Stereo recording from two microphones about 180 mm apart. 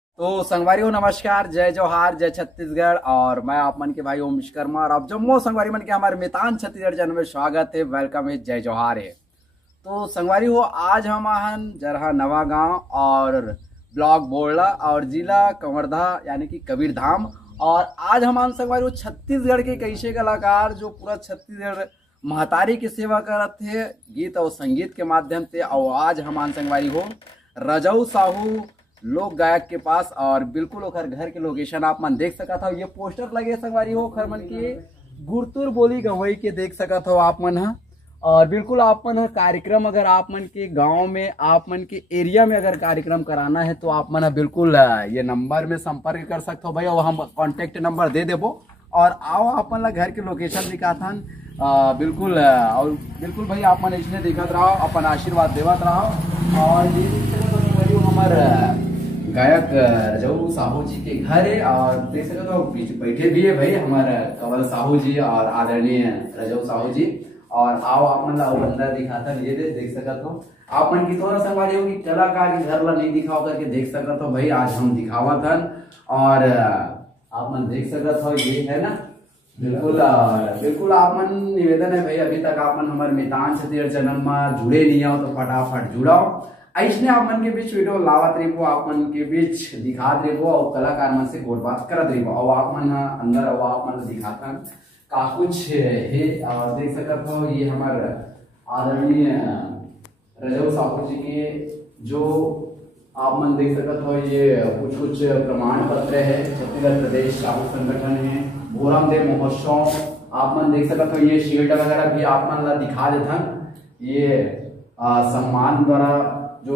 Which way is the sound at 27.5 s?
Centre (ahead or behind).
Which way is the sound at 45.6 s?
5° left (ahead or behind).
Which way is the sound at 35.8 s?
10° left (ahead or behind).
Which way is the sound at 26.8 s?
30° left (ahead or behind).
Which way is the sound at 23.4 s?
Centre (ahead or behind).